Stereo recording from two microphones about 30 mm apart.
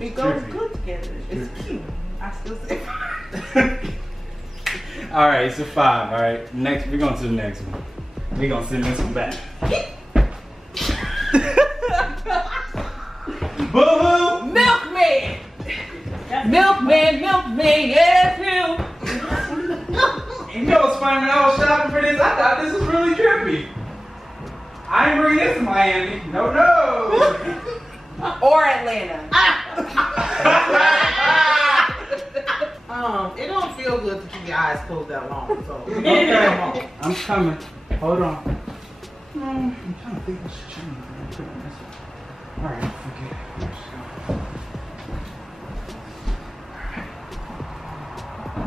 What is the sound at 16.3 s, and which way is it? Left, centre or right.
Singing, centre.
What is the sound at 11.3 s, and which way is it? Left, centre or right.
Laughter, right.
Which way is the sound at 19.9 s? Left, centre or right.
Centre.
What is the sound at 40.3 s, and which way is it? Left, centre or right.
Speech, right.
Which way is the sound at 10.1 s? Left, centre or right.
Right.